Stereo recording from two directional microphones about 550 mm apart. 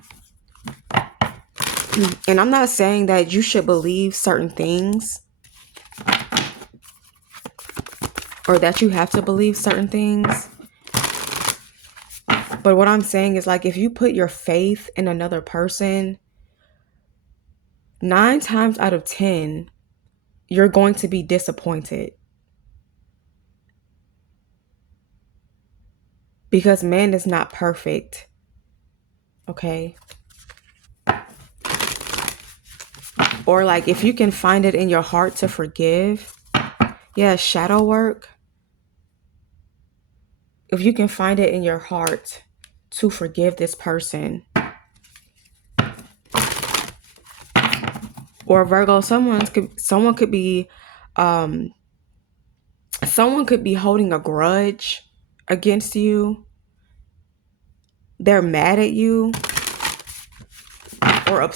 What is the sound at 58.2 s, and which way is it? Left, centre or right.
Speech, centre.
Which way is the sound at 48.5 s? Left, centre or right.
Centre.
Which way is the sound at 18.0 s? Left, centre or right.
Centre.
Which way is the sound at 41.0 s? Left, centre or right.
Centre.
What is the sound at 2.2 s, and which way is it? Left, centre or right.
Speech, centre.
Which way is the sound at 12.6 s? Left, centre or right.
Centre.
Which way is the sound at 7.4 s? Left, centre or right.
Left.